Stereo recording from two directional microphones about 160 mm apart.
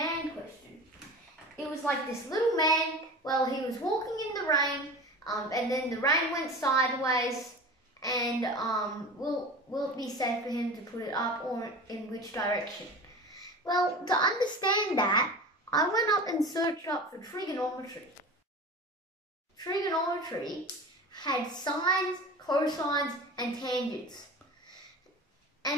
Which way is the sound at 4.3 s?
20° left (ahead or behind).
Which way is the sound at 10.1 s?
25° left (ahead or behind).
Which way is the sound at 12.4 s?
20° left (ahead or behind).